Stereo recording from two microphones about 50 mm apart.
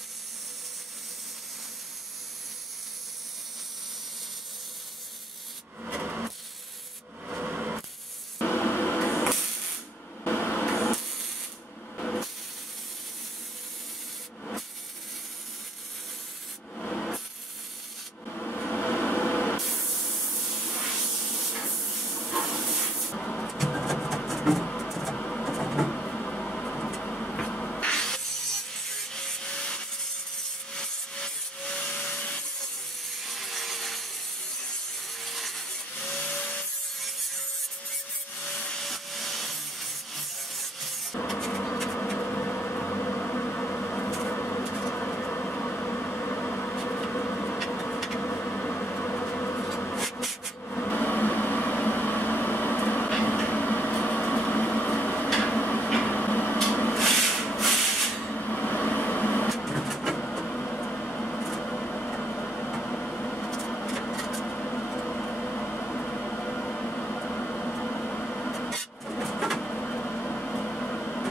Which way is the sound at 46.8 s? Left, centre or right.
Left.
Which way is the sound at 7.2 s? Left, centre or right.
Right.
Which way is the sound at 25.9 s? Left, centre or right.
Centre.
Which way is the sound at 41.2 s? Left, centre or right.
Centre.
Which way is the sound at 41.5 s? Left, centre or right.
Left.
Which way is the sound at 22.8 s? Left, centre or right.
Centre.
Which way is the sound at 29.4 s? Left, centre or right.
Centre.